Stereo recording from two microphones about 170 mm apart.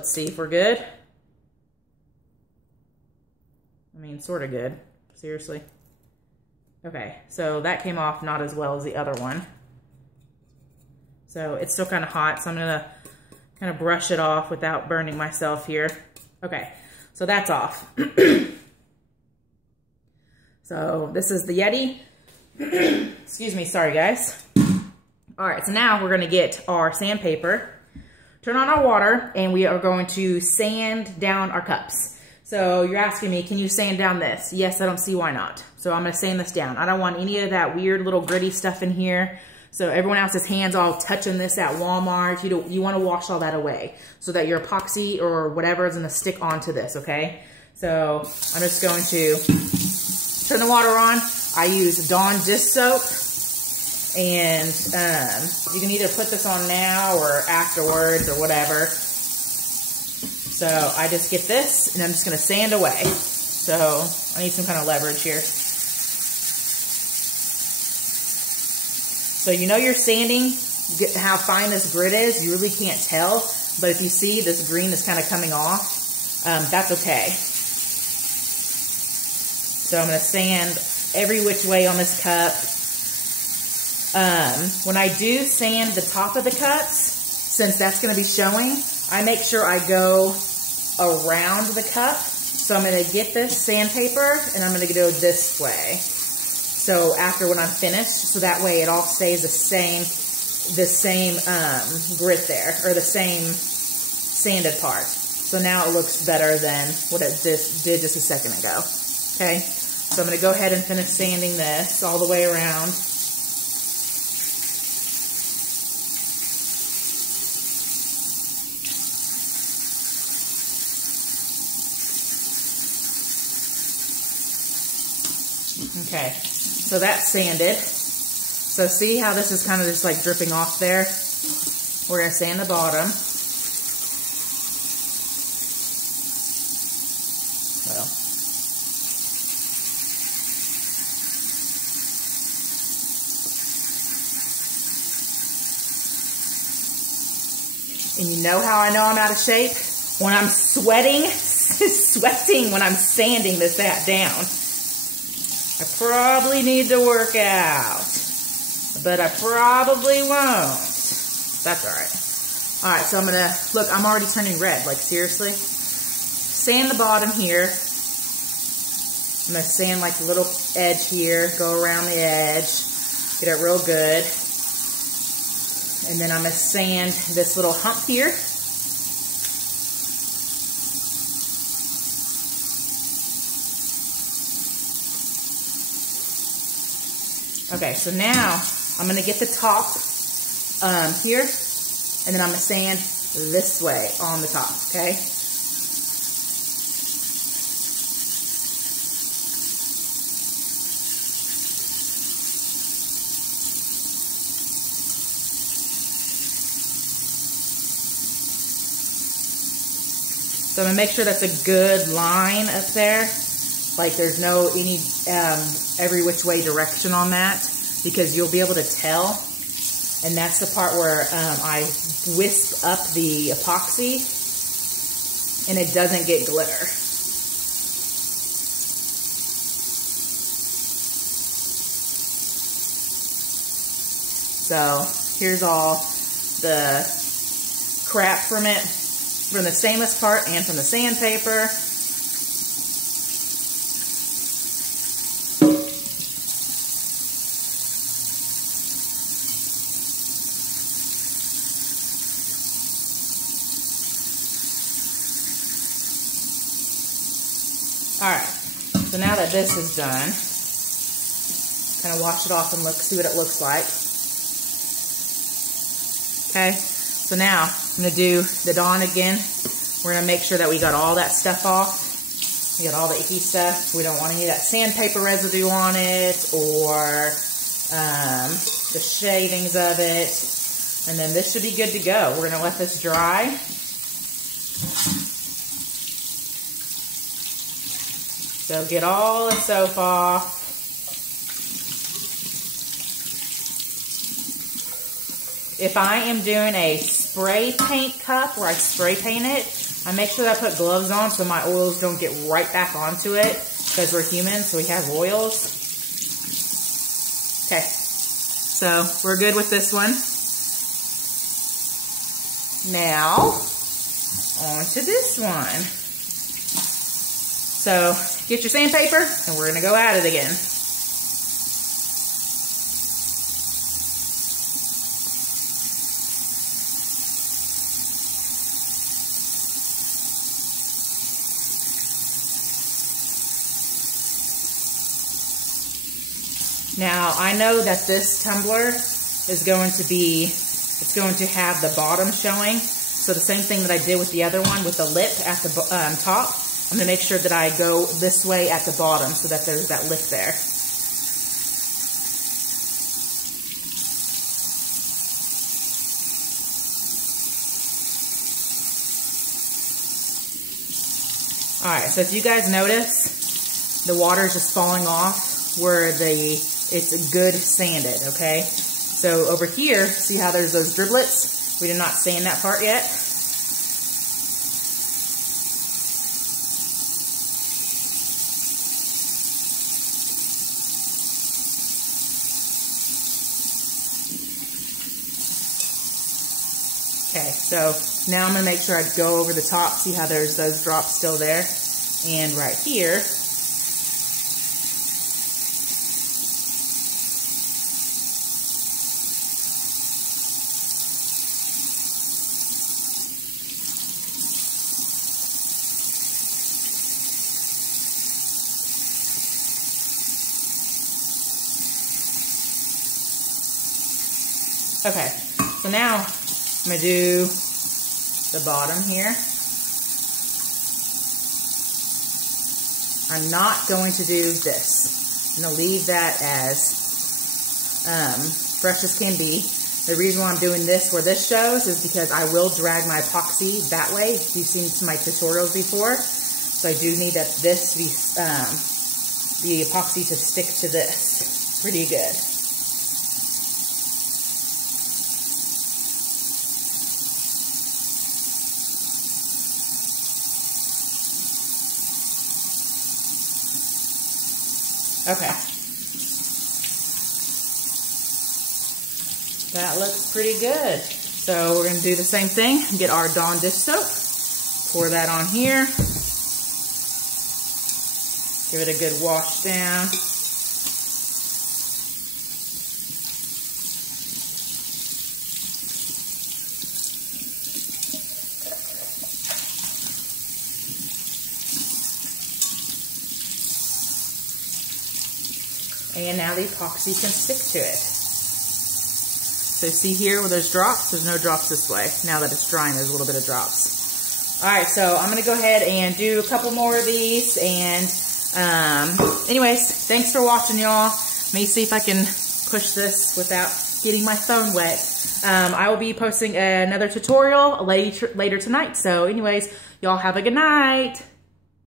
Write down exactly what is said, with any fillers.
Let's see if we're good. I mean, sort of good. Seriously. Okay, so that came off not as well as the other one. So it's still kind of hot, so I'm gonna kind of brush it off without burning myself here. Okay, so that's off. So this is the Yeti. Excuse me, sorry guys. All right, so now we're gonna get our sandpaper, turn on our water, and we are going to sand down our cups. So you're asking me, can you sand down this? Yes, I don't see why not. So I'm gonna sand this down. I don't want any of that weird little gritty stuff in here. So everyone else's hands all touching this at Walmart. You don't, you wanna wash all that away so that your epoxy or whatever is gonna stick onto this, okay? So I'm just going to turn the water on. I use Dawn dish soap. And um, you can either put this on now or afterwards or whatever. So I just get this and I'm just gonna sand away. So I need some kind of leverage here. So you know you're sanding, you get how fine this grit is. You really can't tell, but if you see this green is kind of coming off, um, that's okay. So I'm gonna sand every which way on this cup. Um, when I do sand the top of the cups, since that's gonna be showing, I make sure I go around the cup. So I'm gonna get this sandpaper and I'm gonna go this way. So after when I'm finished, so that way it all stays the same, the same um, grit there, or the same sanded part. So now it looks better than what it just did just a second ago. Okay, so I'm gonna go ahead and finish sanding this all the way around. Okay, so that's sanded. So see how this is kind of just like dripping off there? We're gonna sand the bottom. Well. And you know how I know I'm out of shape? When I'm sweating, sweating when I'm sanding this that down. I probably need to work out, but I probably won't. That's all right. All right, so I'm gonna, look, I'm already turning red, like seriously. Sand the bottom here. I'm gonna sand like the little edge here, go around the edge, get it real good. And then I'm gonna sand this little hump here. Okay, so now I'm gonna get the top um, here, and then I'm gonna sand this way on the top, okay? So I'm gonna make sure that's a good line up there. Like there's no any um, every which way direction on that, because you'll be able to tell. And that's the part where um, I wisp up the epoxy and it doesn't get glitter. So here's all the crap from it, from the stainless part and from the sandpaper. All right, So now that this is done, kind of wash it off and look, see what it looks like. Okay, so now I'm going to do the Dawn again. We're going to make sure that we got all that stuff off. We got all the icky stuff. We don't want any of that sandpaper residue on it or um, the shavings of it. And then this should be good to go. We're going to let this dry. So get all the soap off. If I am doing a spray paint cup where I spray paint it, I make sure that I put gloves on so my oils don't get right back onto it, because we're human, so we have oils. Okay, so we're good with this one. Now, on to this one. So, get your sandpaper, and we're going to go at it again. Now, I know that this tumbler is going to be, it's going to have the bottom showing. So the same thing that I did with the other one with the lip at the um, top, I'm going to make sure that I go this way at the bottom so that there's that lip there. Alright, so if you guys notice, the water is just falling off where the it's good sanded, okay? So over here, see how there's those driblets? We did not sand that part yet. Okay, so now I'm going to make sure I go over the top, see how there's those drops still there. And right here, okay, so now I'm going to do the bottom here. I'm not going to do this. I'm going to leave that as um, fresh as can be. The reason why I'm doing this where this shows is because I will drag my epoxy that way. You've seen some of my tutorials before. So I do need that this to be, um, the epoxy to stick to this pretty good. Okay, that looks pretty good. So we're going to do the same thing, get our Dawn dish soap, pour that on here, give it a good wash down. And now the epoxy can stick to it. So see here where there's drops? There's no drops this way. Now that it's drying, there's a little bit of drops. Alright, so I'm going to go ahead and do a couple more of these. And um, anyways, thanks for watching, y'all. Let me see if I can push this without getting my phone wet. Um, I will be posting another tutorial later, later tonight. So anyways, y'all have a good night.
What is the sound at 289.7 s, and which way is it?
Sizzle, 5° left (ahead or behind).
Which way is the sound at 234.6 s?
20° left (ahead or behind).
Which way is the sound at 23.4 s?
15° left (ahead or behind).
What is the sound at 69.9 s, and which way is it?
Speech, 10° left (ahead or behind).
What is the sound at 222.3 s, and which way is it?
Speech, 15° left (ahead or behind).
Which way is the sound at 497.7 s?
10° left (ahead or behind).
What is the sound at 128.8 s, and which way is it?
Speech, 15° left (ahead or behind).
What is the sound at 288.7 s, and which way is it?
Speech, 10° left (ahead or behind).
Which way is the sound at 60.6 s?
10° left (ahead or behind).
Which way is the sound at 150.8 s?
10° left (ahead or behind).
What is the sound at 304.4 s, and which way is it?
Sizzle, 10° left (ahead or behind).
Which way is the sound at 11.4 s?
10° left (ahead or behind).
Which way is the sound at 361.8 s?
5° left (ahead or behind).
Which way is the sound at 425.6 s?
15° left (ahead or behind).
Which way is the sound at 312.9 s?
15° left (ahead or behind).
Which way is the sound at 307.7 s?
20° left (ahead or behind).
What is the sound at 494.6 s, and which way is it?
Speech, 15° left (ahead or behind).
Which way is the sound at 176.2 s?
15° left (ahead or behind).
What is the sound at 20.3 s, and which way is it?
A woman's voice, 15° left (ahead or behind).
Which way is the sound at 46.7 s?
10° left (ahead or behind).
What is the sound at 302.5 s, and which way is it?
Sizzle, 15° left (ahead or behind).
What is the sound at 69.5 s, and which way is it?
Speech, 5° left (ahead or behind).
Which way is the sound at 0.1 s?
15° left (ahead or behind).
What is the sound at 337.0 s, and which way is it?
Speech, 5° left (ahead or behind).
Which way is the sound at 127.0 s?
15° left (ahead or behind).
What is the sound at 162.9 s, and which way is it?
Speech, 15° left (ahead or behind).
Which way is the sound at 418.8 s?
15° left (ahead or behind).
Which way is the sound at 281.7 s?
15° left (ahead or behind).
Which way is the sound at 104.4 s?
15° left (ahead or behind).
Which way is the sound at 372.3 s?
10° left (ahead or behind).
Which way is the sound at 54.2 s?
15° left (ahead or behind).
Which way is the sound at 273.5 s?
20° left (ahead or behind).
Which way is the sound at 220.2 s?
20° left (ahead or behind).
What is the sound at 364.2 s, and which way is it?
Speech, 15° left (ahead or behind).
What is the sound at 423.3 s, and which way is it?
Speech, 20° left (ahead or behind).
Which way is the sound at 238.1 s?
15° left (ahead or behind).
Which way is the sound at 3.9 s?
15° left (ahead or behind).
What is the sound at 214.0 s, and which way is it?
Speech, 20° left (ahead or behind).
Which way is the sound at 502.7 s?
10° left (ahead or behind).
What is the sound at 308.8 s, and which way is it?
Sizzle, 15° left (ahead or behind).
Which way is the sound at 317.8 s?
10° left (ahead or behind).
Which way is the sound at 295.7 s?
10° left (ahead or behind).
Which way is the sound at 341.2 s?
10° left (ahead or behind).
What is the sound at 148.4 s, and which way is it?
Speech, 15° left (ahead or behind).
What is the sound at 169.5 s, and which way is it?
Speech, 15° left (ahead or behind).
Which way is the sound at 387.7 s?
15° left (ahead or behind).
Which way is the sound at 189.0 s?
10° left (ahead or behind).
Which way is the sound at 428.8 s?
15° left (ahead or behind).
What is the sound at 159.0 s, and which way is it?
Speech, 10° left (ahead or behind).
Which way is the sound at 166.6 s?
15° left (ahead or behind).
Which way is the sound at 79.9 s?
10° left (ahead or behind).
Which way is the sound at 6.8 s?
10° left (ahead or behind).